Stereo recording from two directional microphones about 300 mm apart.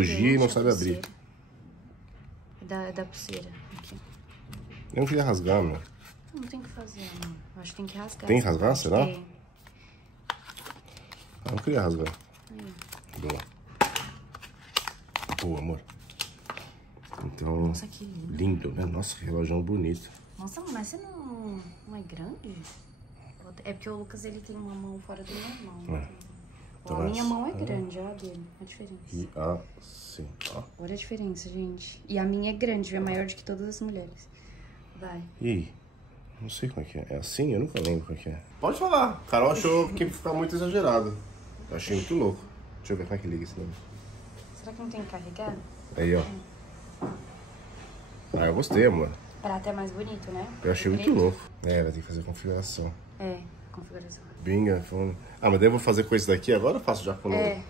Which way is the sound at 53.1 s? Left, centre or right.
Centre.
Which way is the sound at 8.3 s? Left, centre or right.
Right.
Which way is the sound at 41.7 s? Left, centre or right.
Centre.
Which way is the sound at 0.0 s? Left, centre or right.
Right.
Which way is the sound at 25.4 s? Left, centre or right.
Right.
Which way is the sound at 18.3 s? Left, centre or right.
Right.